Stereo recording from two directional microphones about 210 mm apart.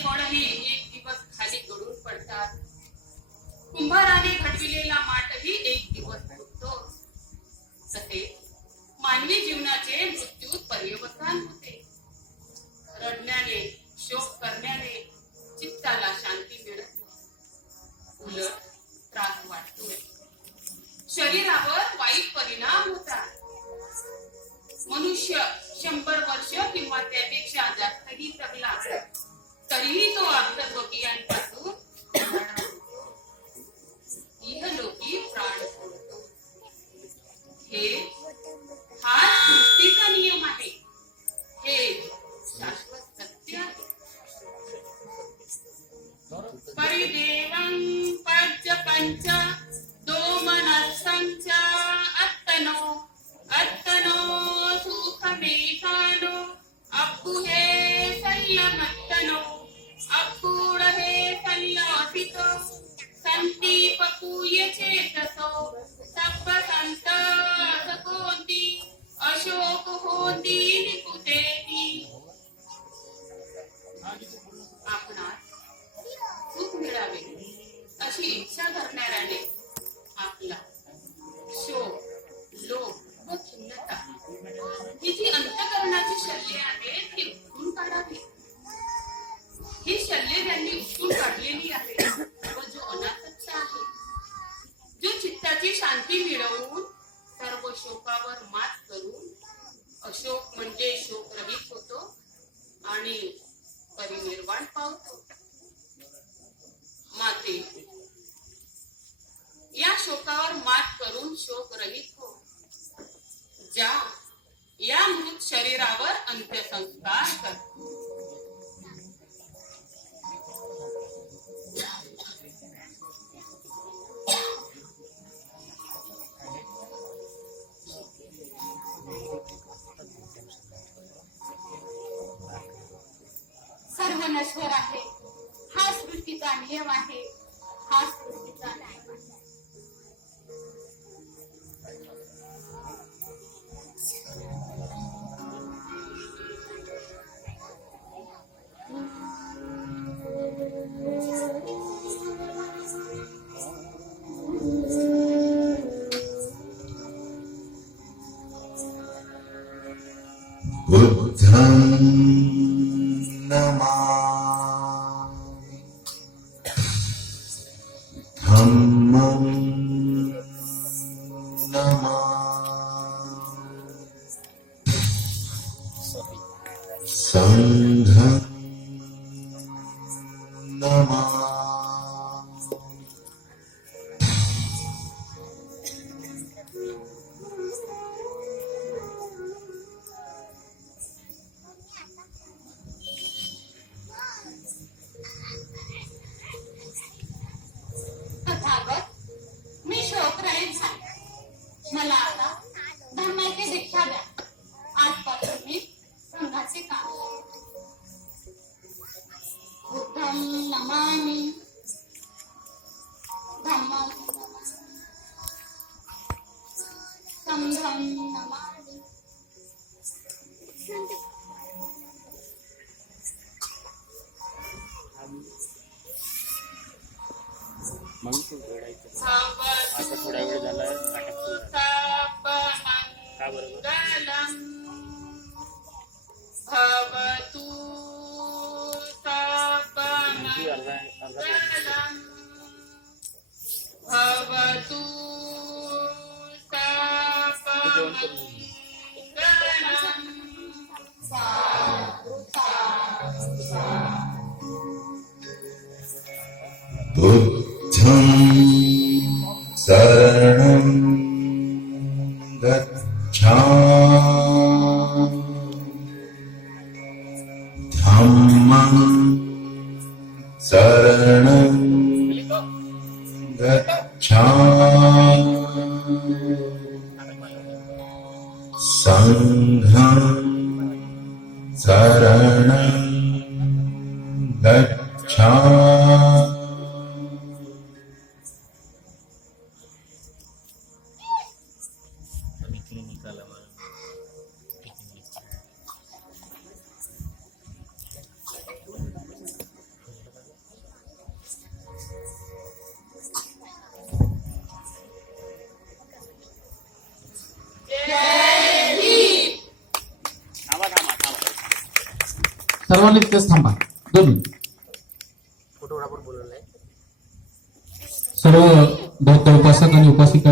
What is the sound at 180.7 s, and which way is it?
Music, 50° left (ahead or behind).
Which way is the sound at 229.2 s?
50° left (ahead or behind).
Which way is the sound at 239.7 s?
50° left (ahead or behind).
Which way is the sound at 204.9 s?
50° left (ahead or behind).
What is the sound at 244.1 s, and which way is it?
Music, 50° left (ahead or behind).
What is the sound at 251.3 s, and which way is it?
Music, 50° left (ahead or behind).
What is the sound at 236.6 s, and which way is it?
Music, 50° left (ahead or behind).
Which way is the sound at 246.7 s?
50° left (ahead or behind).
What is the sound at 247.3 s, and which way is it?
Music, 50° left (ahead or behind).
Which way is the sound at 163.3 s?
50° left (ahead or behind).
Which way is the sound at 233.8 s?
50° left (ahead or behind).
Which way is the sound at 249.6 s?
50° left (ahead or behind).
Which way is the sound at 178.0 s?
50° left (ahead or behind).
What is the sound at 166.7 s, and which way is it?
Music, 50° left (ahead or behind).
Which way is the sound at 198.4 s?
50° left (ahead or behind).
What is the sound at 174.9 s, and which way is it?
Music, 50° left (ahead or behind).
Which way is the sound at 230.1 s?
30° right (ahead or behind).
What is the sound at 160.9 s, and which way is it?
Music, 50° left (ahead or behind).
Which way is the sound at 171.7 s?
50° left (ahead or behind).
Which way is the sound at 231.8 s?
50° left (ahead or behind).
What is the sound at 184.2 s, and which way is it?
Music, 50° left (ahead or behind).